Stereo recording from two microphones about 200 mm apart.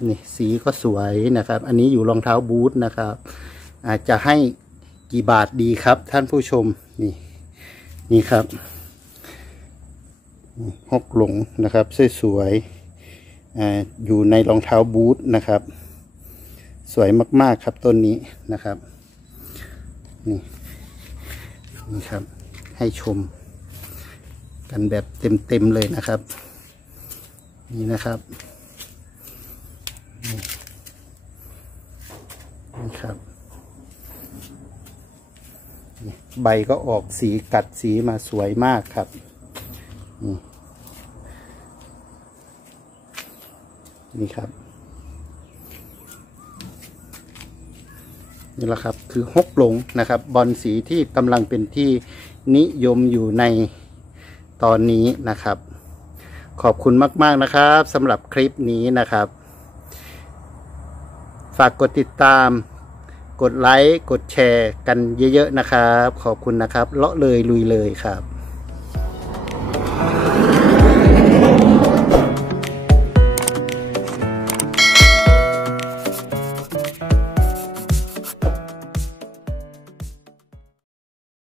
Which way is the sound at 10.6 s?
Centre (ahead or behind).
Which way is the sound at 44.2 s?
5° left (ahead or behind).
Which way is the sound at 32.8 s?
10° right (ahead or behind).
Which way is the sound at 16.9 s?
Centre (ahead or behind).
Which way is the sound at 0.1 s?
5° right (ahead or behind).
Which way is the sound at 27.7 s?
Centre (ahead or behind).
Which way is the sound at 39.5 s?
10° right (ahead or behind).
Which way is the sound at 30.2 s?
Centre (ahead or behind).